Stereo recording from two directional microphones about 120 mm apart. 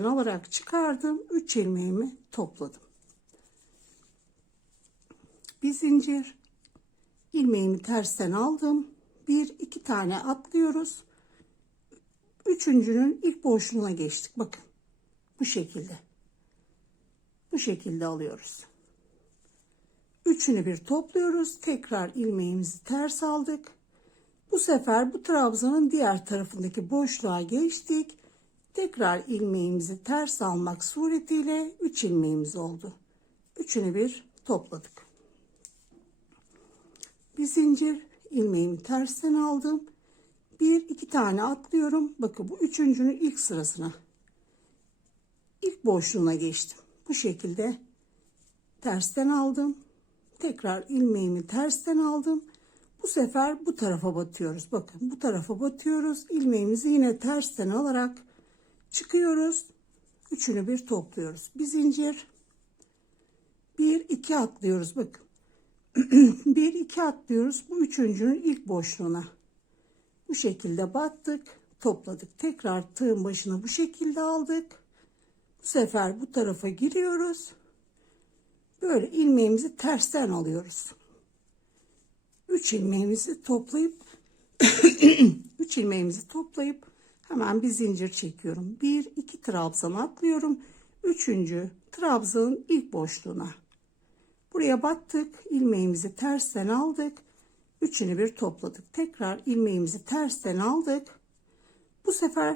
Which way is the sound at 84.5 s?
65° left (ahead or behind).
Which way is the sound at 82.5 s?
30° left (ahead or behind).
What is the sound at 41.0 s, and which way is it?
A woman's voice, 25° left (ahead or behind).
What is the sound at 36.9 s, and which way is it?
A woman's voice, 25° left (ahead or behind).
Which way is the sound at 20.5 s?
25° left (ahead or behind).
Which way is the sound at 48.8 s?
25° left (ahead or behind).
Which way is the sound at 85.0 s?
40° left (ahead or behind).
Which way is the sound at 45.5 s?
25° left (ahead or behind).